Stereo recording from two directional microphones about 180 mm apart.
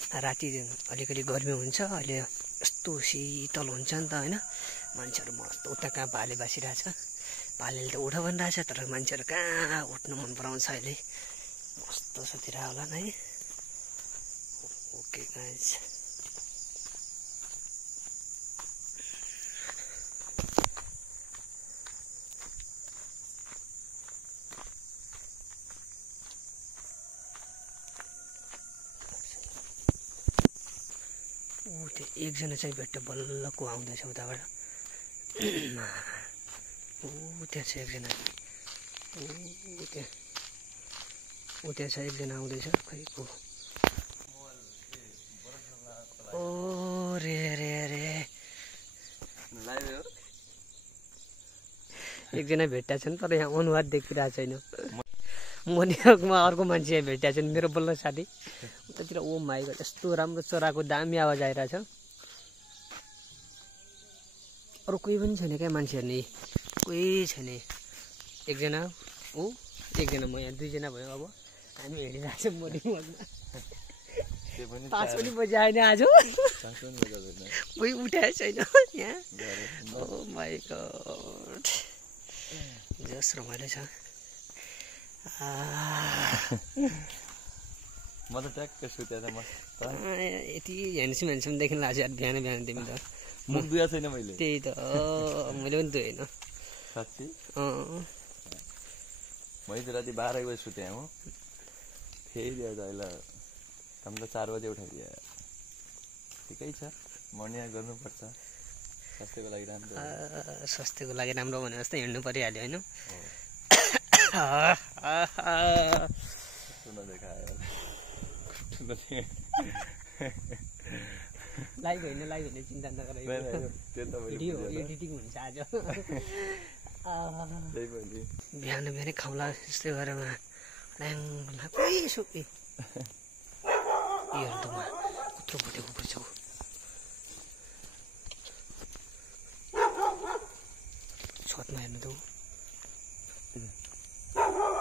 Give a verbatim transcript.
राति अलिकति गर्मी हुन्छ, अहिले यस्तो शीतल हुन्छ नि त होइन। मान्छेहरू मस्त उता कहाँ भाले बासिरहेछ, भालेले त उठ भनिरहेछ, तर मान्छेहरू कहाँ उठ्नु मन पराउँछ अहिले। मस्त सुतिर होला है। ओके गाइज, ऊ त्यो एकजना चाहिँ भेट्ट बल्लको आउँदैछ उताबाट। ऊ त्यहाँ छ एकजना, ऊ त्यहाँ ऊ त्यहाँ छ एकजना आउँदैछ, खै को। ओ रे रे रे एकजना भेट्टा छन्, तर यहाँ अनुहार देखिरहेको छैन। मनिमा अर्को मान्छे यहाँ भेट्टा छन्, मेरो बल्ल साथी उतातिर। ओ माइ गॉड, यस्तो राम्रो चराको दामी आवाज आइरहेछ। अरू कोही पनि छैन क्या मान्छेहरू, नि कोही छैन। एकजना ऊ एकजना म, यहाँ दुईजना भयो। अब हामी हिँडिरहेको छौँ मनिमा, पाँच पनि बजी आएन आज, कोही उठाएको छैन यहाँ। ओ माइ गॉड, जस रमाइलो छ। म त ट्याक्कै सुतेर मस्त यति ह्यान्डसम ह्यान्डसम देखिन लाग्छ यार। बिहान बिहान तिमी त मुख दुया छैन मैले, त्यही त मैले पनि दुएन साँच्ची। अँ मैले त राति बाह्र बजी सुतेँ हो, फेरि आज अहिले त चार बजे उठाइदिए। ठिकै छ, मर्निङ गर्नुपर्छ, स्वास्थ्यको लागि राम्रो। स्वास्थ्यको लागि राम्रो भने जस्तै हिँड्नु परिहाल्यो होइन। लाइभ होइन लाइभ होइन चिन्ता नगर, एडिटिङ हुन्छ आज। बिहान बिहानै खाउँला जस्तै गरेर ल्याङ सुके हेर्दोमा कत्रो भुटेको पर्छ। छतमा हेर्नु त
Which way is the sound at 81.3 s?
20° right (ahead or behind).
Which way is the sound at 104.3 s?
25° left (ahead or behind).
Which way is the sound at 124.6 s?
5° right (ahead or behind).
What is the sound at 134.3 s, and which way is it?
Speech, 5° left (ahead or behind).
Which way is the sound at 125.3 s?
25° right (ahead or behind).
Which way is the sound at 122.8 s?
25° right (ahead or behind).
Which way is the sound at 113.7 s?
Centre (ahead or behind).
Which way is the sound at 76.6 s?
55° right (ahead or behind).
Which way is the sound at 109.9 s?
10° right (ahead or behind).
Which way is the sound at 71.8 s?
20° right (ahead or behind).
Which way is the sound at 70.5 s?
Centre (ahead or behind).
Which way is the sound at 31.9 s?
10° left (ahead or behind).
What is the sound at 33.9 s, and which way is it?
Speech, 15° left (ahead or behind).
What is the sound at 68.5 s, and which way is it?
Speech, 15° right (ahead or behind).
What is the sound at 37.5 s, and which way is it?
Speech, 5° left (ahead or behind).